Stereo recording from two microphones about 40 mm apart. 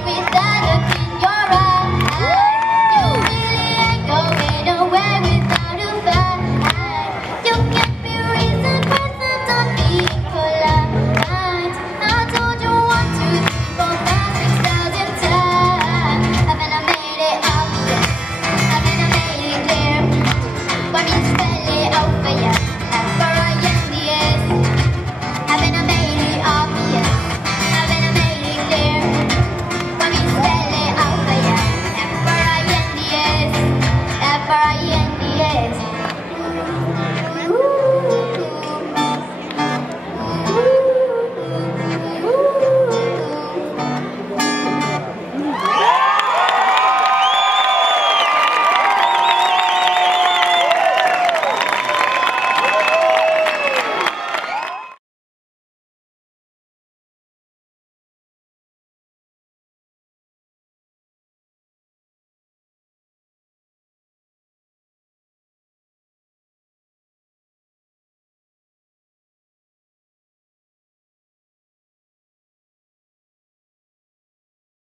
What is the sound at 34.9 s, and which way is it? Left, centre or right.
Music, right.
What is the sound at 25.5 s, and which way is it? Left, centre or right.
Music, right.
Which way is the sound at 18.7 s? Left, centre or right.
Right.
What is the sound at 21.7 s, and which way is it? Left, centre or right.
Music, right.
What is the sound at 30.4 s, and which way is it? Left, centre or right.
Music, right.